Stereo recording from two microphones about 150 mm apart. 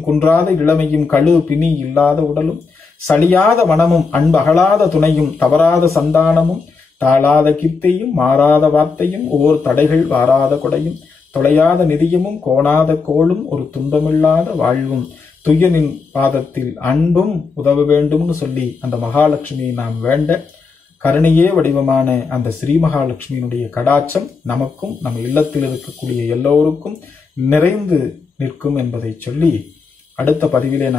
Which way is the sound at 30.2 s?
15° left (ahead or behind).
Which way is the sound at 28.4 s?
15° left (ahead or behind).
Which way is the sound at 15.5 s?
15° left (ahead or behind).